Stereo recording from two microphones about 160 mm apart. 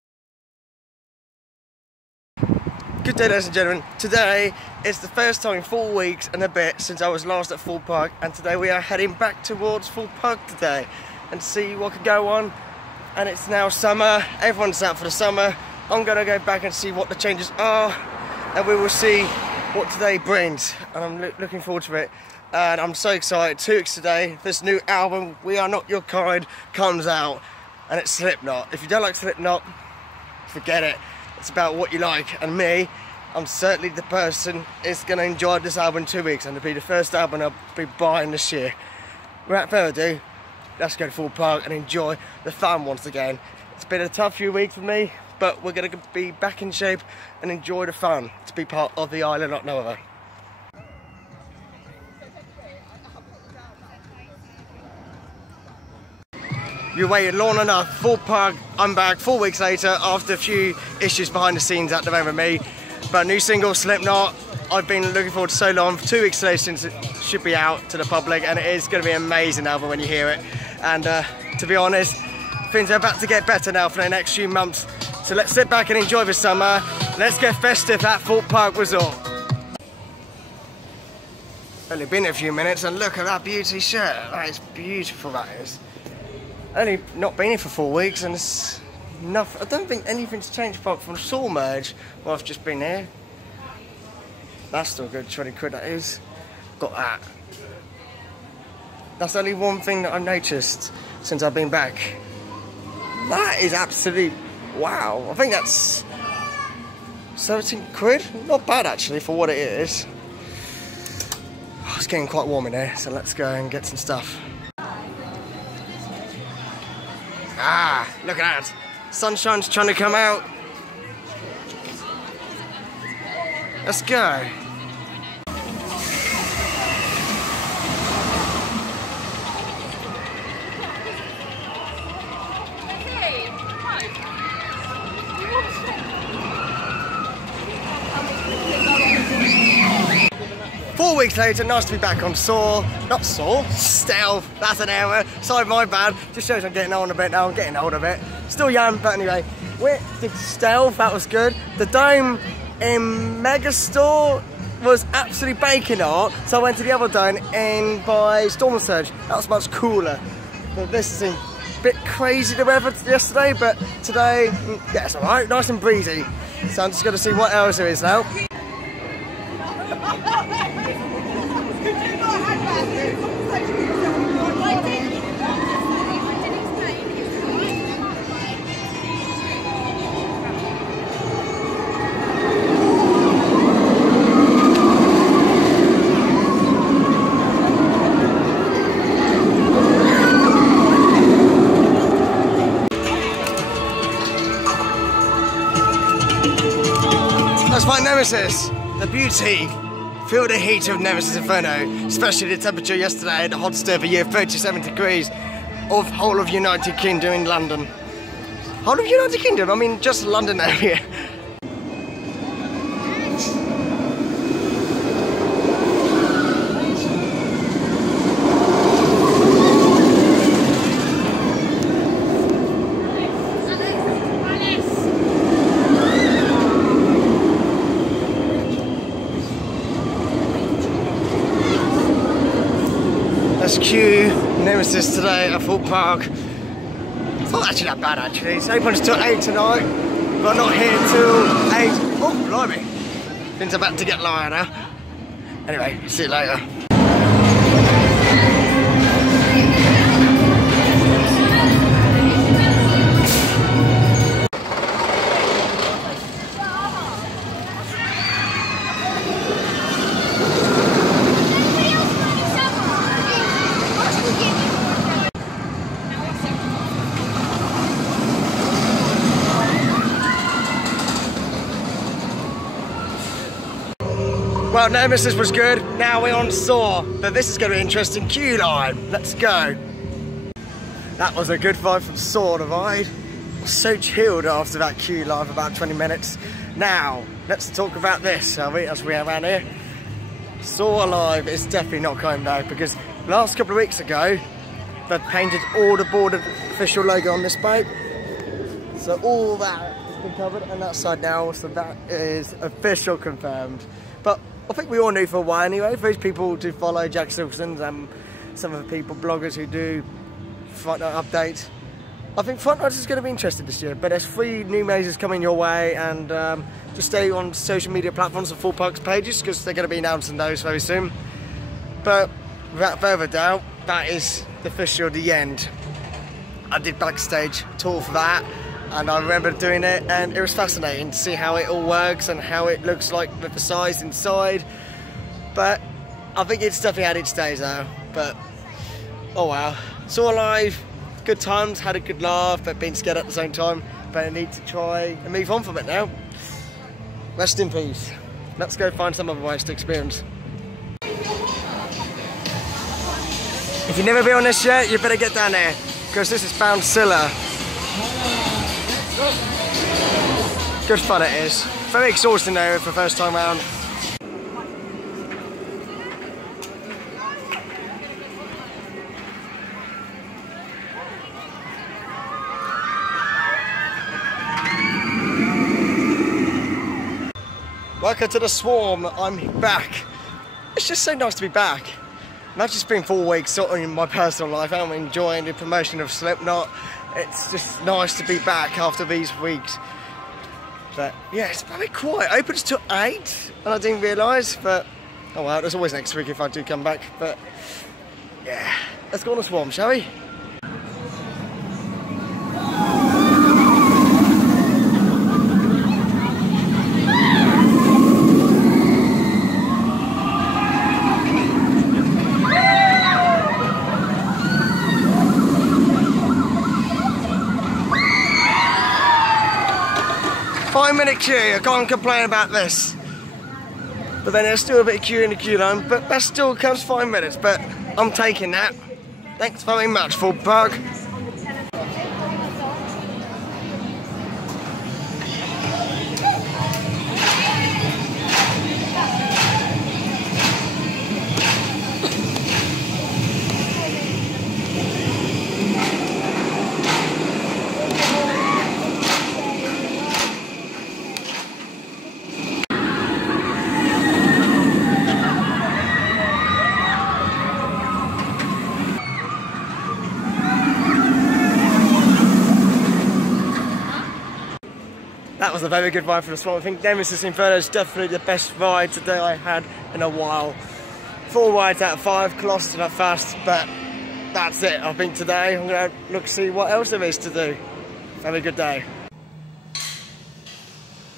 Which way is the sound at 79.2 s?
25° right (ahead or behind).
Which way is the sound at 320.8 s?
10° right (ahead or behind).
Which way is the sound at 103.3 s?
10° right (ahead or behind).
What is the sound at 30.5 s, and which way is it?
Speech, centre (ahead or behind).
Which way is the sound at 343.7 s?
10° right (ahead or behind).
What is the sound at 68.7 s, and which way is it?
Speech, 5° right (ahead or behind).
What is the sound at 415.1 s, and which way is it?
Emergency vehicle, centre (ahead or behind).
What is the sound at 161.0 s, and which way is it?
Speech, centre (ahead or behind).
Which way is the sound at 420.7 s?
5° left (ahead or behind).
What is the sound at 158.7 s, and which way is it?
Speech, 10° right (ahead or behind).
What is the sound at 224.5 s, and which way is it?
Vehicle, centre (ahead or behind).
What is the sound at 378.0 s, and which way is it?
Speech, centre (ahead or behind).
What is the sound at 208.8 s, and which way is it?
Speech, 5° left (ahead or behind).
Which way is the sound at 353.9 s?
Centre (ahead or behind).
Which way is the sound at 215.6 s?
Centre (ahead or behind).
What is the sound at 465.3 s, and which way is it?
A man's voice, 5° right (ahead or behind).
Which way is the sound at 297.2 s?
25° right (ahead or behind).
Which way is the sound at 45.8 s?
5° right (ahead or behind).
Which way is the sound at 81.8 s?
5° left (ahead or behind).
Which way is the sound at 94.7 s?
5° right (ahead or behind).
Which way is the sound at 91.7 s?
Centre (ahead or behind).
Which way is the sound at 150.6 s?
10° right (ahead or behind).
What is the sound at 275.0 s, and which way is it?
Speech, centre (ahead or behind).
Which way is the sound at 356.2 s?
Centre (ahead or behind).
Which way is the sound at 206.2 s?
Centre (ahead or behind).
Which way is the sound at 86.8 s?
10° right (ahead or behind).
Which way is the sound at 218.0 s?
Centre (ahead or behind).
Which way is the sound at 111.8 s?
5° right (ahead or behind).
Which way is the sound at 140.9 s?
5° right (ahead or behind).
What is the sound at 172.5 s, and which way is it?
Chatter, centre (ahead or behind).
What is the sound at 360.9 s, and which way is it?
Speech, 10° left (ahead or behind).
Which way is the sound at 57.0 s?
5° right (ahead or behind).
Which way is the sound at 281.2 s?
10° right (ahead or behind).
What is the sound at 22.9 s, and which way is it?
Speech, centre (ahead or behind).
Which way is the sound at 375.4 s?
Centre (ahead or behind).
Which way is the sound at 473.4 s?
20° right (ahead or behind).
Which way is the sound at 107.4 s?
10° right (ahead or behind).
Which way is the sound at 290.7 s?
10° right (ahead or behind).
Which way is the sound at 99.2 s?
10° right (ahead or behind).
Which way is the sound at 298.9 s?
25° right (ahead or behind).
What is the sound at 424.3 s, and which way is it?
Speech, 5° left (ahead or behind).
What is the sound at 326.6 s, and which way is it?
A man's voice, 10° right (ahead or behind).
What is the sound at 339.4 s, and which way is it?
A man's voice, centre (ahead or behind).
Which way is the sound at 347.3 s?
25° right (ahead or behind).